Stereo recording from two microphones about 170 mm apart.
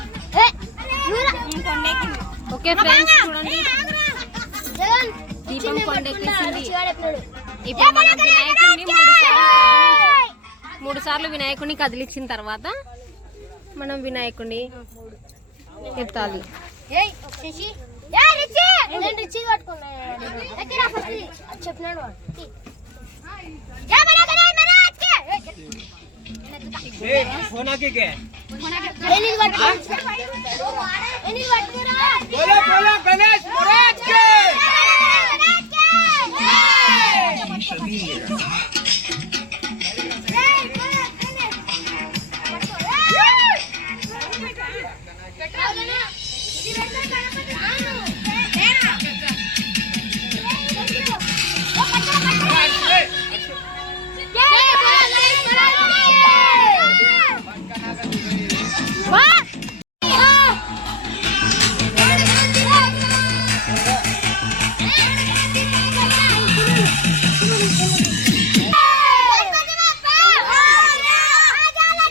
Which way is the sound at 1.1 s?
5° left (ahead or behind).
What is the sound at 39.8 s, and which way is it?
Music, 90° right.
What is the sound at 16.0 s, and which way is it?
Speech, 15° right (ahead or behind).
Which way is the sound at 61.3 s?
45° left (ahead or behind).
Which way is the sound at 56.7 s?
25° left (ahead or behind).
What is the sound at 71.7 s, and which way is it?
Children playing, 20° right (ahead or behind).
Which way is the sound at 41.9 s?
45° right (ahead or behind).